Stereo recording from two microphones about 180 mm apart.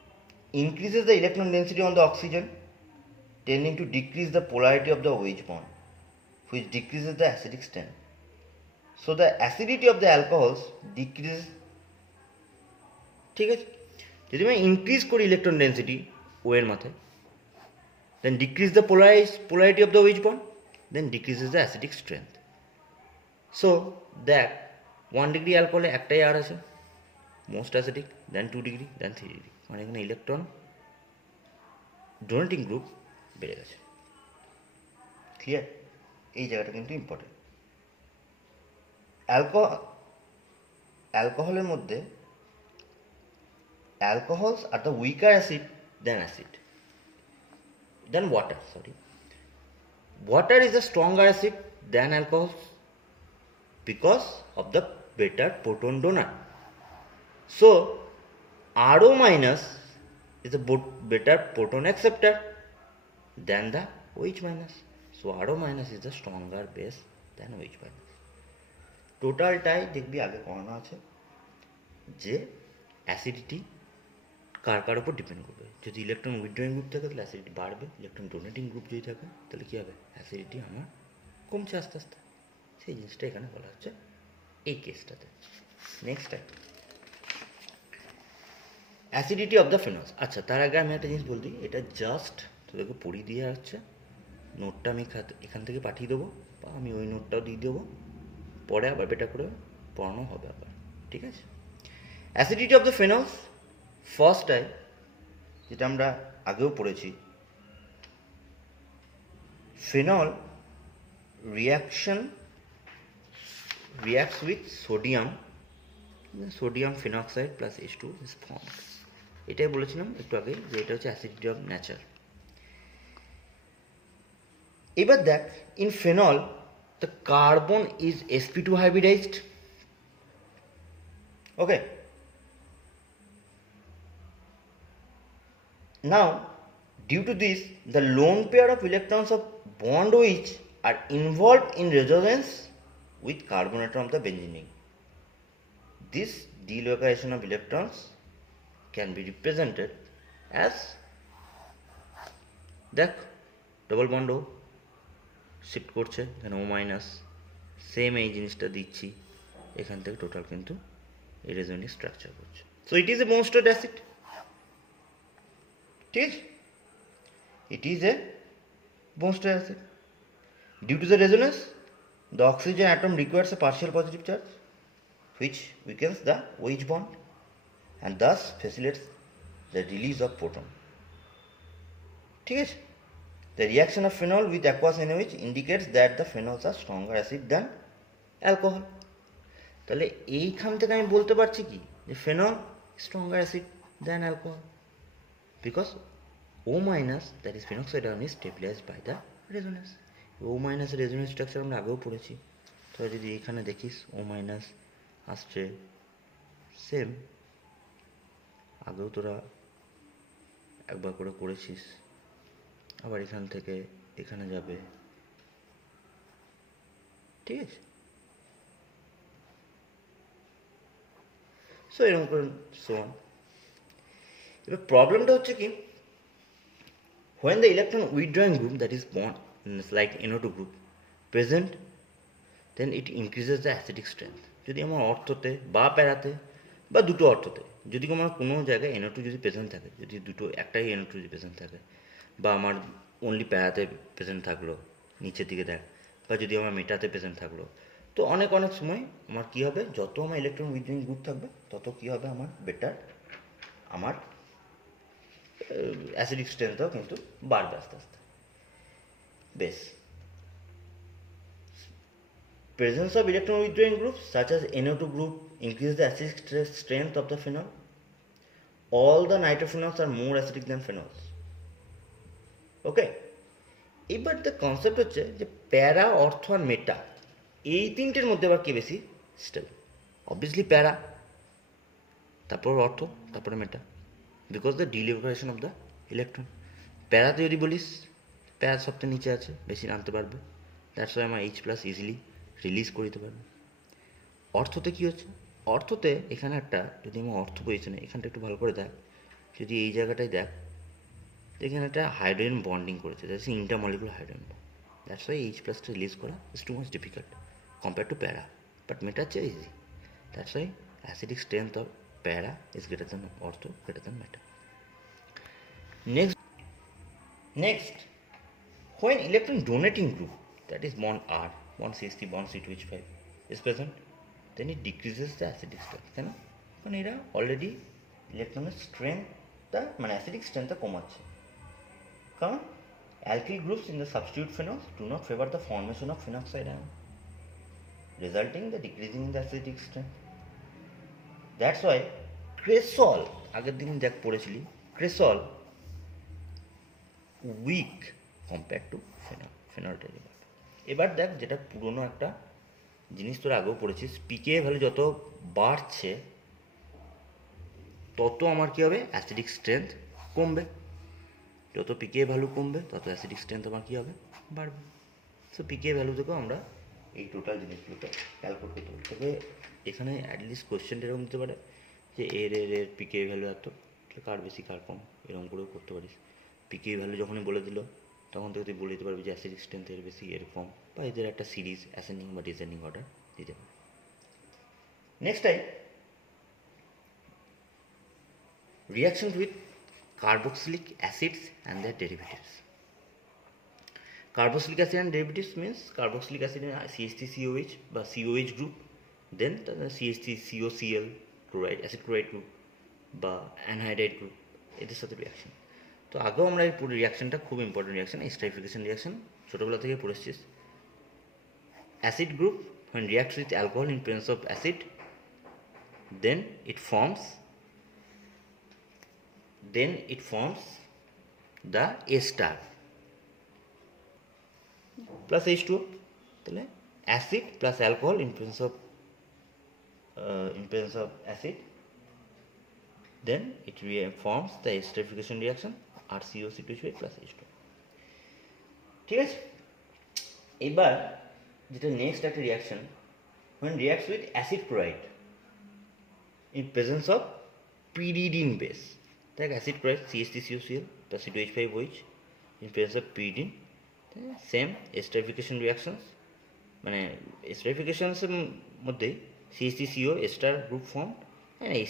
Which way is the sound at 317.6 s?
35° right (ahead or behind).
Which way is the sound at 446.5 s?
40° right (ahead or behind).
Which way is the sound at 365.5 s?
55° right (ahead or behind).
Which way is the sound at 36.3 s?
40° right (ahead or behind).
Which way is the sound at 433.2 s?
35° right (ahead or behind).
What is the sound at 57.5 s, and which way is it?
Speech, 50° right (ahead or behind).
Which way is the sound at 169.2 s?
55° right (ahead or behind).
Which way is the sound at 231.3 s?
55° right (ahead or behind).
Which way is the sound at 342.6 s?
45° right (ahead or behind).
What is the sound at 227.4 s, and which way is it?
A man's voice, 40° right (ahead or behind).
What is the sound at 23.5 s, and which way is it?
A woman's voice, 50° right (ahead or behind).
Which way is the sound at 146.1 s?
50° right (ahead or behind).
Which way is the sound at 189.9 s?
55° right (ahead or behind).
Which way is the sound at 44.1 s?
45° right (ahead or behind).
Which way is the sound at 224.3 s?
55° right (ahead or behind).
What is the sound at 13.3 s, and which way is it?
A man's voice, 40° right (ahead or behind).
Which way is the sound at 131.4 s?
50° right (ahead or behind).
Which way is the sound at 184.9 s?
50° right (ahead or behind).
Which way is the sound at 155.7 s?
65° right (ahead or behind).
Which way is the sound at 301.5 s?
50° right (ahead or behind).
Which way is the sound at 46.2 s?
40° right (ahead or behind).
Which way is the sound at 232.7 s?
55° right (ahead or behind).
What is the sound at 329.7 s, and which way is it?
Speech, 40° right (ahead or behind).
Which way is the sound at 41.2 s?
45° right (ahead or behind).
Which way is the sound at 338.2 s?
40° right (ahead or behind).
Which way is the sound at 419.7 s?
55° right (ahead or behind).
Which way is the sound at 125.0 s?
50° right (ahead or behind).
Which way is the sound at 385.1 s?
50° right (ahead or behind).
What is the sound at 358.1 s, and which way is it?
Speech, 55° right (ahead or behind).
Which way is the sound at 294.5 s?
55° right (ahead or behind).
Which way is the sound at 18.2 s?
55° right (ahead or behind).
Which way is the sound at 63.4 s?
45° right (ahead or behind).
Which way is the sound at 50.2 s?
50° right (ahead or behind).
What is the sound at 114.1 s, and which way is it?
Speech, 50° right (ahead or behind).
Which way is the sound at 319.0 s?
45° right (ahead or behind).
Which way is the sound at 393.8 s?
50° right (ahead or behind).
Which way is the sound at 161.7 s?
55° right (ahead or behind).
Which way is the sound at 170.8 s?
55° right (ahead or behind).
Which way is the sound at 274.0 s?
45° right (ahead or behind).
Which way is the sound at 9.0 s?
45° right (ahead or behind).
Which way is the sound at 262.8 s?
45° right (ahead or behind).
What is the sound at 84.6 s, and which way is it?
Speech, 45° right (ahead or behind).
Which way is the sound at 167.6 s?
50° right (ahead or behind).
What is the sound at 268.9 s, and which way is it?
A man's voice, 45° right (ahead or behind).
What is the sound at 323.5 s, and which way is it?
A man's voice, 40° right (ahead or behind).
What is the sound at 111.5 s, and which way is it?
Speech, 50° right (ahead or behind).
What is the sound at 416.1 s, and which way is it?
Speech, 45° right (ahead or behind).